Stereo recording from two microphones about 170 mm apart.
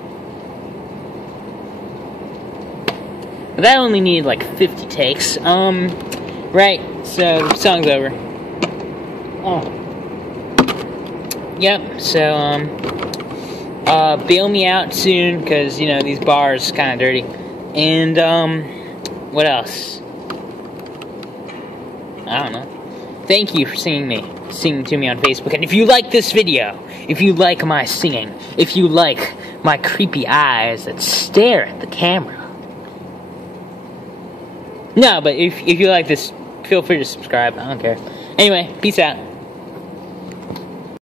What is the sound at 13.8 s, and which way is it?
Speech, 5° right (ahead or behind).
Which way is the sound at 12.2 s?
Centre (ahead or behind).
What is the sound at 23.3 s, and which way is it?
A man's voice, 5° right (ahead or behind).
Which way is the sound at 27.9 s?
65° left (ahead or behind).